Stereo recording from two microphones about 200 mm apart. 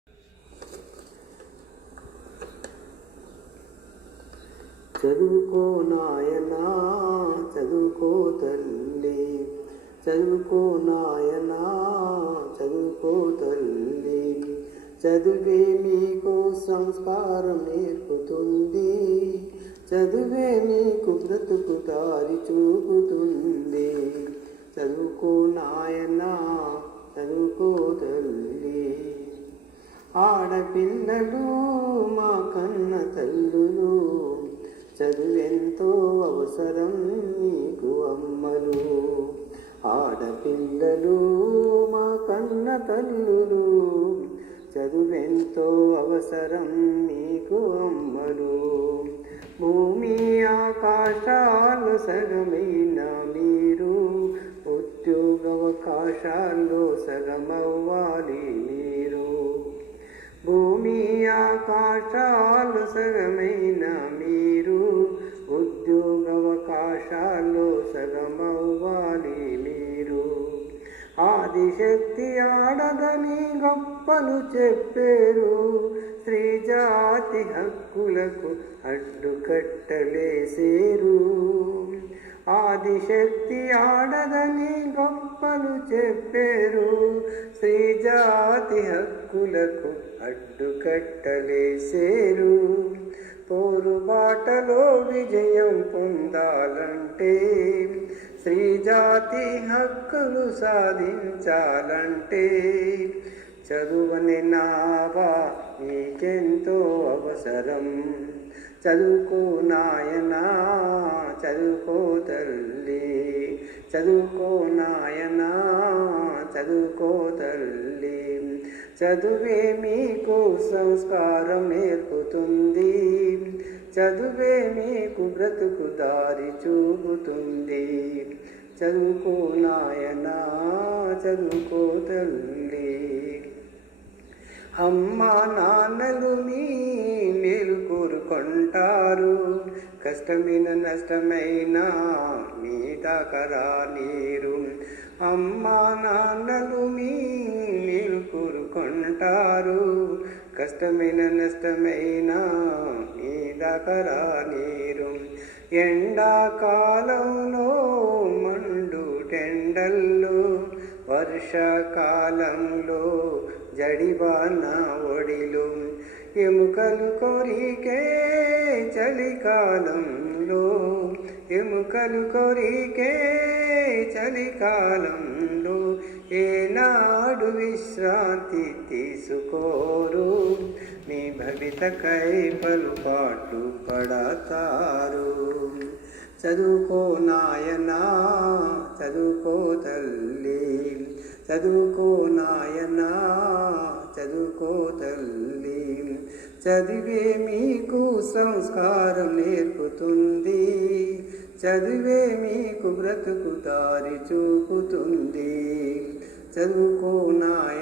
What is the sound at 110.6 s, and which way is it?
Mantra, 40° right (ahead or behind).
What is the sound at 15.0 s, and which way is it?
Music, 45° right (ahead or behind).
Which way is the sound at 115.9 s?
40° right (ahead or behind).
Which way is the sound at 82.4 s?
55° right (ahead or behind).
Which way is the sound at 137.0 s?
60° right (ahead or behind).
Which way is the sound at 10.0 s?
50° right (ahead or behind).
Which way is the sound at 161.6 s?
45° right (ahead or behind).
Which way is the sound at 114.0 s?
35° right (ahead or behind).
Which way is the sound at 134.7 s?
50° right (ahead or behind).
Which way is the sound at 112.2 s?
55° right (ahead or behind).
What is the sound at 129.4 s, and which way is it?
Mantra, 40° right (ahead or behind).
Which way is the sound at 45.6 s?
40° right (ahead or behind).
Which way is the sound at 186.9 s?
50° right (ahead or behind).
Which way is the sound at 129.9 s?
55° right (ahead or behind).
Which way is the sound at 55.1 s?
50° right (ahead or behind).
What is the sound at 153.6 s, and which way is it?
Mantra, 45° right (ahead or behind).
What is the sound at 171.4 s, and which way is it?
Music, 50° right (ahead or behind).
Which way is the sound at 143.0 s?
45° right (ahead or behind).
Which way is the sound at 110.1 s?
40° right (ahead or behind).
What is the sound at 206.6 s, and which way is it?
Mantra, 55° right (ahead or behind).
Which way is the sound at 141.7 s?
40° right (ahead or behind).